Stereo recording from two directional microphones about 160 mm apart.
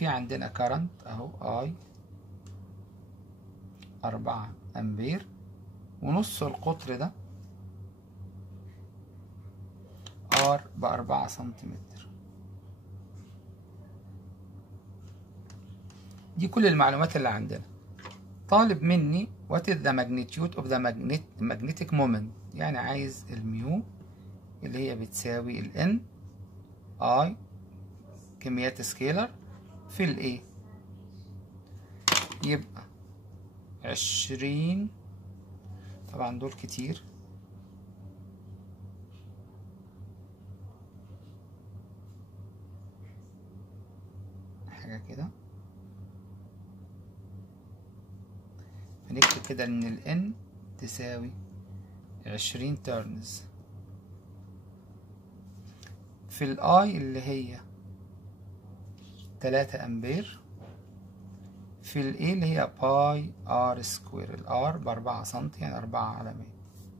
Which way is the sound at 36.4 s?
50° right (ahead or behind).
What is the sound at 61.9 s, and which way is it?
Speech, 50° right (ahead or behind).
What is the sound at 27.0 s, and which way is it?
Speech, 45° right (ahead or behind).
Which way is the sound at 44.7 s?
50° right (ahead or behind).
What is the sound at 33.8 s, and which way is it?
Speech, 50° right (ahead or behind).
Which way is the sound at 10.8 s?
50° right (ahead or behind).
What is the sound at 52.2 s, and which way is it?
Speech, 55° right (ahead or behind).